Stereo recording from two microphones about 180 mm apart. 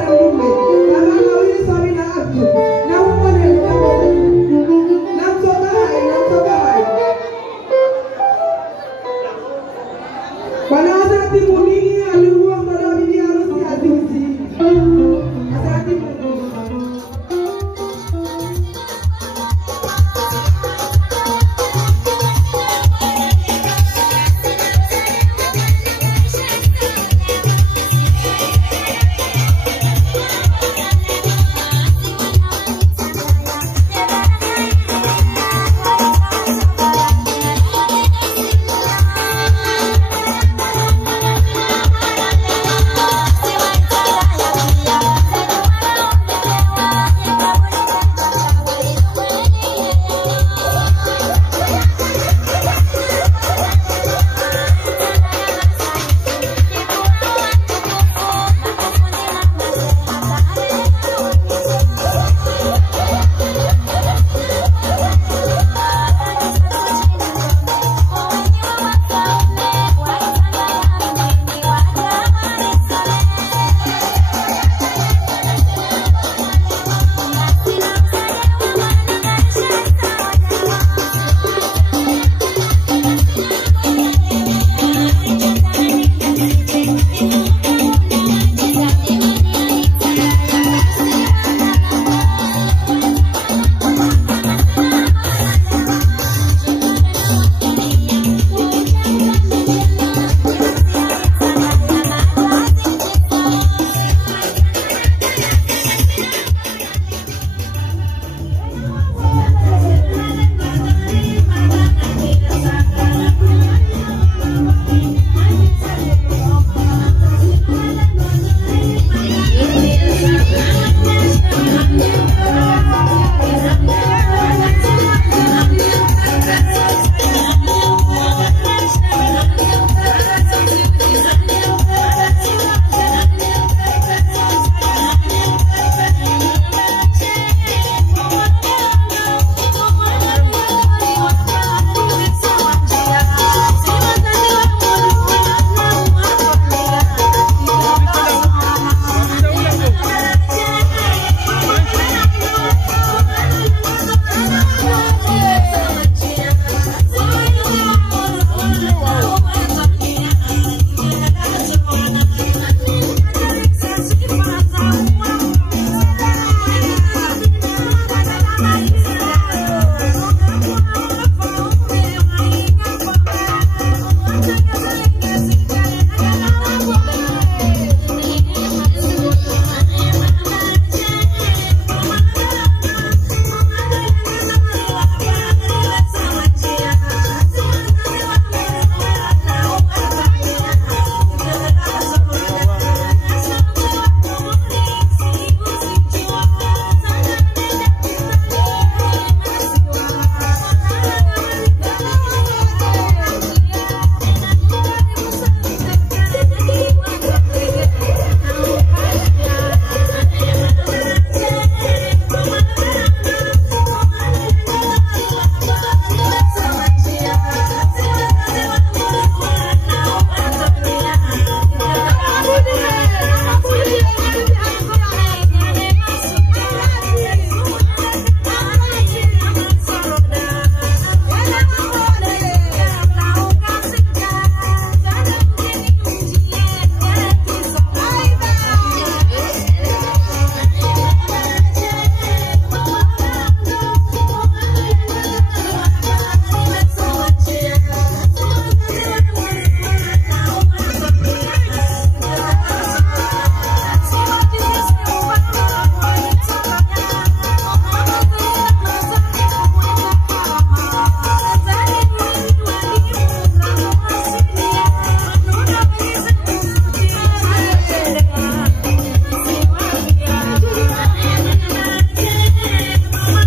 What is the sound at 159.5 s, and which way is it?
Music, 30° left (ahead or behind).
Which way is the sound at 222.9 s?
10° left (ahead or behind).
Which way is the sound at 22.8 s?
30° right (ahead or behind).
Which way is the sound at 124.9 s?
60° left (ahead or behind).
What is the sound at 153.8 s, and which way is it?
Music, 20° left (ahead or behind).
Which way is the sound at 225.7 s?
10° left (ahead or behind).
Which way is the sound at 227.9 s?
15° left (ahead or behind).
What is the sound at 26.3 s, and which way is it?
Music, 50° right (ahead or behind).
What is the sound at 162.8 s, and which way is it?
Music, 20° left (ahead or behind).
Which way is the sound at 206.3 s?
10° left (ahead or behind).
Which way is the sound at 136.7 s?
40° left (ahead or behind).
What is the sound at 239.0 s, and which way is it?
Music, 15° left (ahead or behind).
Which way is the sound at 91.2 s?
20° right (ahead or behind).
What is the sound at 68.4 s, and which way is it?
Music, 10° right (ahead or behind).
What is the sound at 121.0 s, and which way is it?
Music, 55° left (ahead or behind).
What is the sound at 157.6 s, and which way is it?
Music, 30° left (ahead or behind).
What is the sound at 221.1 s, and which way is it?
Music, 10° right (ahead or behind).